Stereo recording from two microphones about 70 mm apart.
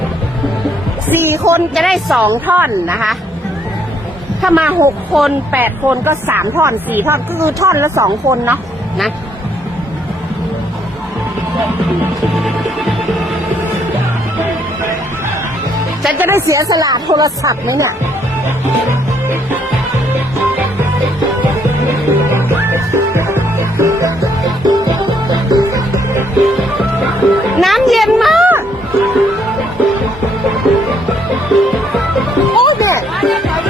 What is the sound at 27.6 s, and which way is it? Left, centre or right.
A woman's voice, centre.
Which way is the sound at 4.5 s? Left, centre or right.
Right.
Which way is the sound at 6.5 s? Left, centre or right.
Right.